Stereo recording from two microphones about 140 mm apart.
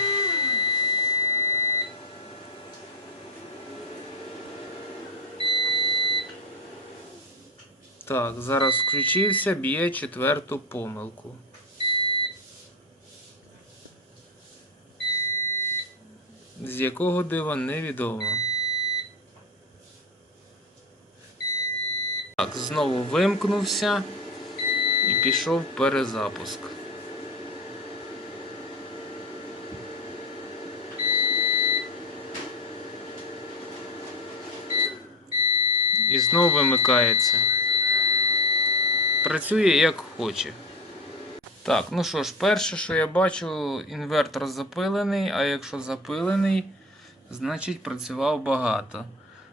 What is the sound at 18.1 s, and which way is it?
Speech, 25° left (ahead or behind).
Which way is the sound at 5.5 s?
40° left (ahead or behind).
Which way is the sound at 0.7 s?
30° left (ahead or behind).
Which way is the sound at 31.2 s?
40° left (ahead or behind).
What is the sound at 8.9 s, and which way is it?
Speech, 10° left (ahead or behind).